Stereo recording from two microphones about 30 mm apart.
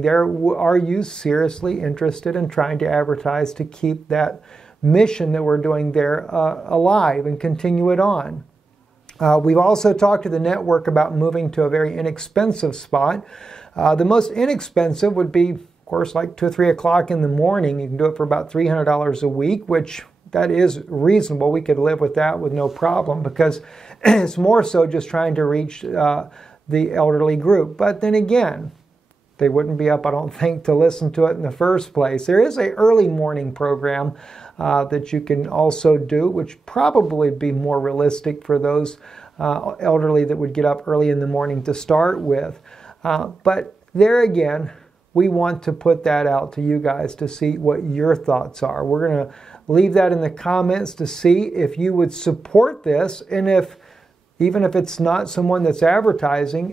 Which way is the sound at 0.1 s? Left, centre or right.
Left.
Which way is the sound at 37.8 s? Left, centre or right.
Left.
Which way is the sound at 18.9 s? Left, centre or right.
Left.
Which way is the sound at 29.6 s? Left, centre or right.
Centre.